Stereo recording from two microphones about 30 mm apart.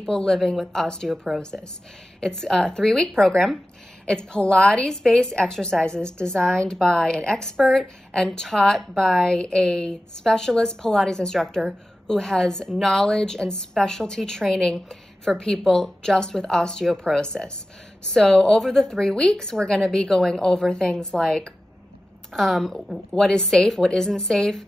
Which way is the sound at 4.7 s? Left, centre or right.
Left.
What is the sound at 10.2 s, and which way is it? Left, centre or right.
A woman's voice, centre.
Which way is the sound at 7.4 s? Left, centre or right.
Centre.